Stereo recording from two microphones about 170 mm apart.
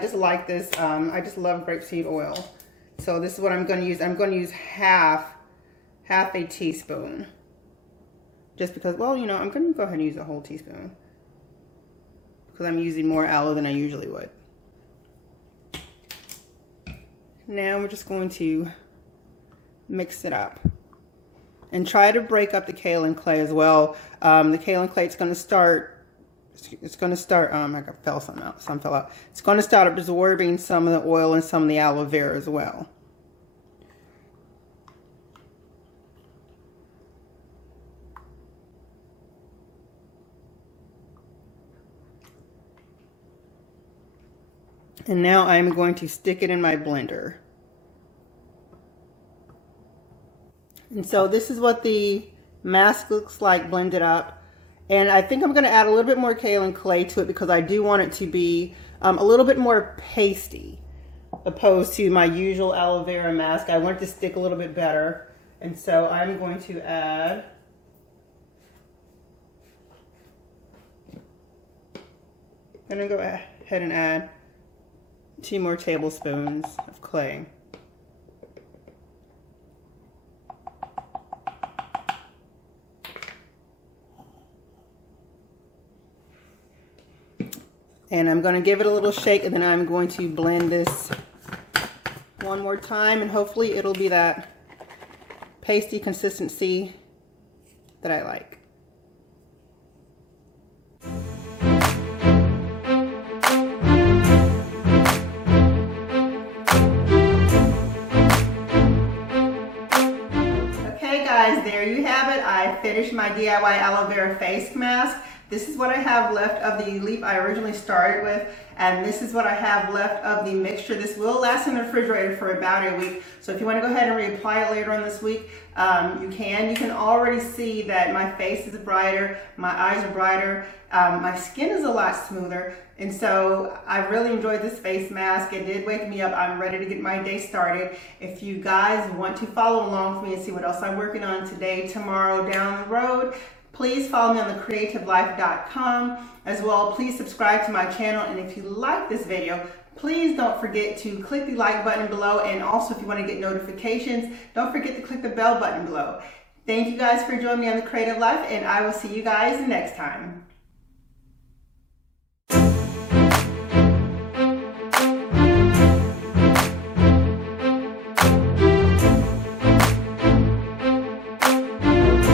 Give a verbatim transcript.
I just like this. Um, I just love grapeseed oil. So this is what I'm going to use. I'm going to use half, half a teaspoon. Just because, well, you know, I'm going to go ahead and use a whole teaspoon. Because I'm using more aloe than I usually would. Now we're just going to mix it up. And try to break up the kaolin clay as well. Um, the kaolin clay, it's going to start... It's going to start, um, I fell some out, some fell out. It's going to start absorbing some of the oil and some of the aloe vera as well. And now I'm going to stick it in my blender. And so this is what the mask looks like blended up. And I think I'm going to add a little bit more kaolin clay to it because I do want it to be um, a little bit more pasty opposed to my usual aloe vera mask. I want it to stick a little bit better. And so I'm going to add I'm going to go ahead and add two more tablespoons of clay. And I'm going to give it a little shake, and then I'm going to blend this one more time, and hopefully it'll be that pasty consistency that I like. Okay guys, there you have it. I finished my D I Y aloe vera face mask. This is what I have left of the leaf I originally started with, and this is what I have left of the mixture. This will last in the refrigerator for about a week, so if you want to go ahead and reapply it later on this week, um, you can. You can already see that my face is brighter, my eyes are brighter, um, my skin is a lot smoother, and so I really enjoyed this face mask. It did wake me up. I'm ready to get my day started. If you guys want to follow along with me and see what else I'm working on today, tomorrow, down the road, please follow me on the creative life dot com. As well, please subscribe to my channel, and if you like this video, please don't forget to click the like button below, and also if you want to get notifications, don't forget to click the bell button below. Thank you guys for joining me on The Creative Life, and I will see you guys next time.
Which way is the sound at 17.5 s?
50° left (ahead or behind).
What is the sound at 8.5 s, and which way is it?
Speech, 40° left (ahead or behind).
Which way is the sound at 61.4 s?
50° left (ahead or behind).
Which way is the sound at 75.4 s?
40° left (ahead or behind).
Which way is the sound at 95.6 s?
30° left (ahead or behind).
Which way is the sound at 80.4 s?
Centre (ahead or behind).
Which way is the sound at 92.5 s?
30° left (ahead or behind).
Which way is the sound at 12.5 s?
55° left (ahead or behind).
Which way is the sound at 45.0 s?
45° left (ahead or behind).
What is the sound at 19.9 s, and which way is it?
Speech, 35° left (ahead or behind).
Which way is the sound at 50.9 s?
30° left (ahead or behind).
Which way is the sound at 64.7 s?
60° left (ahead or behind).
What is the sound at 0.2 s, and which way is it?
A woman's voice, 55° left (ahead or behind).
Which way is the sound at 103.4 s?
Centre (ahead or behind).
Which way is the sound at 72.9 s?
50° left (ahead or behind).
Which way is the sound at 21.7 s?
35° left (ahead or behind).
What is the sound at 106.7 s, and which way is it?
Music, centre (ahead or behind).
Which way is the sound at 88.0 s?
35° left (ahead or behind).